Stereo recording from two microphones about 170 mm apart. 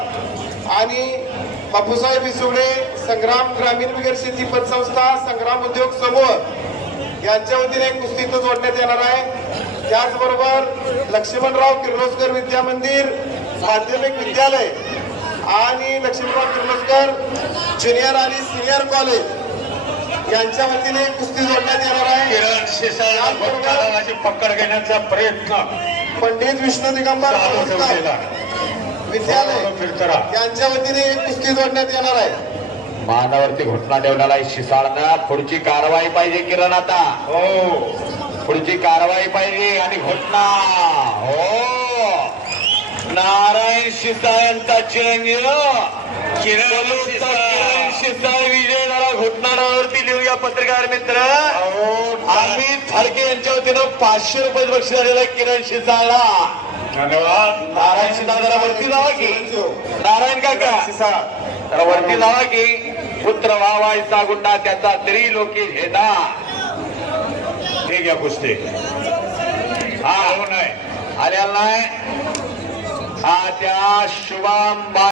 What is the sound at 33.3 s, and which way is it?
A man's voice, 25° left (ahead or behind).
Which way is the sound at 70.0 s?
35° left (ahead or behind).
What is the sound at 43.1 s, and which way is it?
A man's voice, 35° left (ahead or behind).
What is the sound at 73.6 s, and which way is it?
A man's voice, 35° left (ahead or behind).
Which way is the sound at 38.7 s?
30° left (ahead or behind).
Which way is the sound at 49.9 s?
15° left (ahead or behind).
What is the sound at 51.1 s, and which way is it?
A man's voice, 5° left (ahead or behind).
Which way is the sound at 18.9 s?
15° left (ahead or behind).